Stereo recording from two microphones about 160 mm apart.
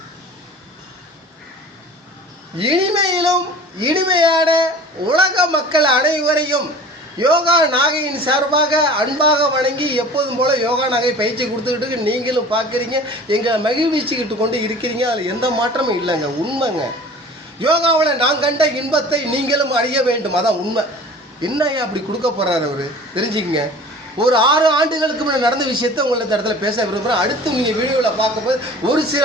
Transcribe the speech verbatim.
இனிமையிலும் இனிமையான உலக மக்கள் அனைவரையும் யோகா நாகையின் சார்பாக அன்பாக வணங்கி எப்போதும் போல் யோகா நாகை பயிற்சி கொடுத்துக்கிட்டு நீங்களும் பார்க்குறீங்க, எங்களை மகிழ்ச்சிக்கிட்டு கொண்டு இருக்கிறீங்க. அதில் எந்த மாற்றமும் இல்லைங்க, உண்மைங்க. யோகாவில் நான் கண்ட இன்பத்தை நீங்களும் அறிய வேண்டும், அதான் உண்மை. என்னையா அப்படி கொடுக்க போகிறார் அவர், தெரிஞ்சுக்கங்க. ஒரு ஆறு ஆண்டுகளுக்கு முன்னாடி நடந்த விஷயத்தை உங்களை இந்த இடத்துல பேச விரும்புகிறேன். அடுத்து நீங்கள் வீடியோவில் பார்க்கும்போது ஒரு சில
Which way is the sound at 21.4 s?
30° right (ahead or behind).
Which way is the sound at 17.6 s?
35° right (ahead or behind).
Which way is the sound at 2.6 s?
35° right (ahead or behind).